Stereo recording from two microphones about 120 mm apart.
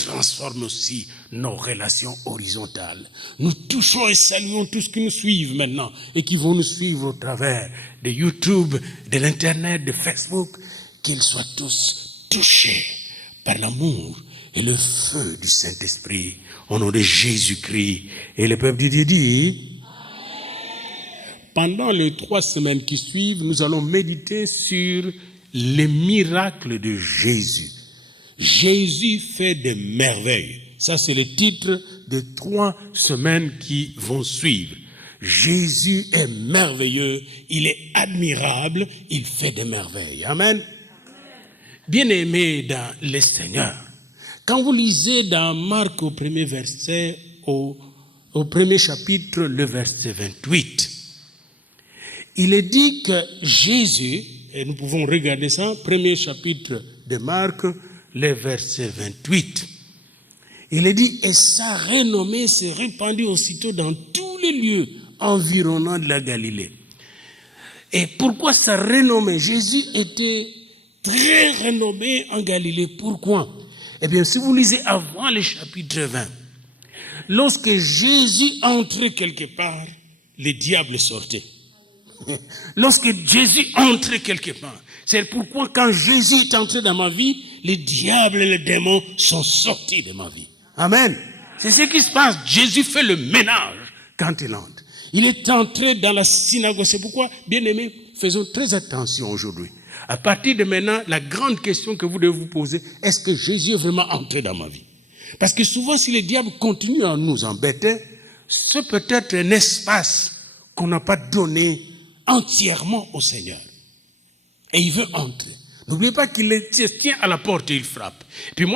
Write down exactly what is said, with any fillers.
transforme aussi nos relations horizontales. Nous touchons et saluons tous ceux qui nous suivent maintenant et qui vont nous suivre au travers de YouTube, de l'Internet, de Facebook, qu'ils soient tous touchés par l'amour et le feu du Saint-Esprit, au nom de Jésus-Christ. Et le peuple de Dieu dit, pendant les trois semaines qui suivent, nous allons méditer sur les miracles de Jésus. Jésus fait des merveilles. Ça, c'est le titre des trois semaines qui vont suivre. Jésus est merveilleux, il est admirable, il fait des merveilles. Amen. Bien-aimés dans le Seigneur, quand vous lisez dans Marc au premier verset, au, au premier chapitre, le verset vingt-huit, il est dit que Jésus, et nous pouvons regarder ça, premier chapitre de Marc, le verset vingt-huit, il est dit, et sa renommée s'est répandue aussitôt dans tous les lieux environnants de la Galilée. Et pourquoi sa renommée? Jésus était très renommé en Galilée. Pourquoi? Eh bien, si vous lisez avant le chapitre vingt, lorsque Jésus entrait quelque part, les diables sortaient. Lorsque Jésus entrait quelque part, c'est pourquoi quand Jésus est entré dans ma vie, les diables et les démons sont sortis de ma vie. Amen. C'est ce qui se passe. Jésus fait le ménage quand il entre. Il est entré dans la synagogue. C'est pourquoi, bien aimés, faisons très attention aujourd'hui. À partir de maintenant, la grande question que vous devez vous poser, est-ce que Jésus est vraiment entré dans ma vie? Parce que souvent, si les diables continuent à nous embêter, c'est peut-être un espace qu'on n'a pas donné entièrement au Seigneur. Et il veut entrer. N'oubliez pas qu'il tient à la porte et il frappe. Puis moi,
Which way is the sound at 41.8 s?
5° right (ahead or behind).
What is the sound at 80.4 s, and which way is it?
A man's voice, 85° right.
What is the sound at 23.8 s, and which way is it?
A man's voice, 30° right (ahead or behind).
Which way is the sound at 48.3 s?
40° right (ahead or behind).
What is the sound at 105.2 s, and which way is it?
A man's voice, 90° right.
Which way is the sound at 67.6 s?
Centre (ahead or behind).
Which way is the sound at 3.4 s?
55° right (ahead or behind).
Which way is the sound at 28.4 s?
50° right (ahead or behind).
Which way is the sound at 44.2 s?
30° right (ahead or behind).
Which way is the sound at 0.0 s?
5° right (ahead or behind).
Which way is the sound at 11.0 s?
35° right (ahead or behind).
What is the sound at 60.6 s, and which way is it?
A woman's voice, 25° right (ahead or behind).